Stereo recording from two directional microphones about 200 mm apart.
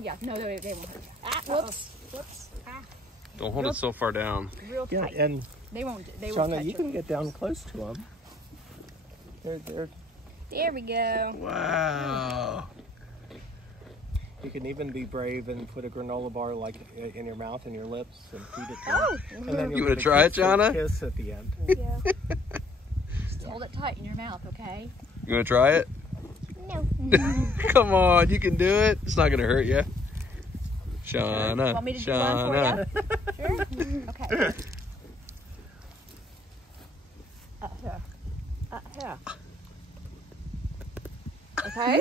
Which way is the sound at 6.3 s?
30° right (ahead or behind).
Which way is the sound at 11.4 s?
Centre (ahead or behind).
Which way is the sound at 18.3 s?
5° right (ahead or behind).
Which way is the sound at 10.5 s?
50° right (ahead or behind).